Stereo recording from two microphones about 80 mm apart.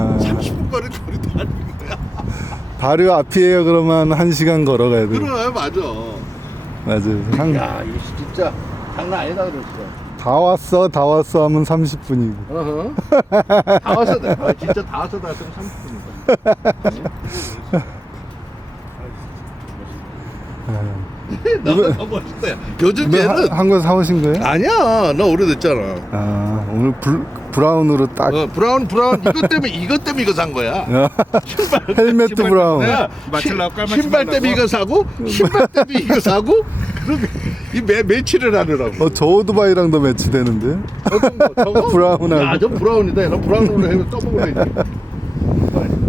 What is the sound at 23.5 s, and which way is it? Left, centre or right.
Speech, right.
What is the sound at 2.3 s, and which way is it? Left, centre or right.
Speech, right.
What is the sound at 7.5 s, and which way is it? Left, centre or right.
Speech, centre.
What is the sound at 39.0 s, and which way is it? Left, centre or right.
Speech, right.